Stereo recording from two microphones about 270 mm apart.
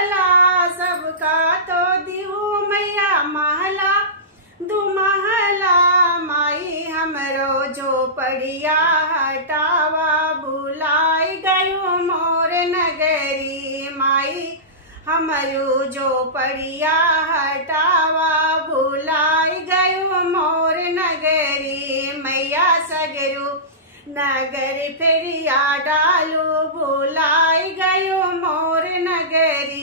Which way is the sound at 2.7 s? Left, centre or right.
Centre.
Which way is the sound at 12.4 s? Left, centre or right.
Centre.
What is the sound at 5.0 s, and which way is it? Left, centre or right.
Child singing, centre.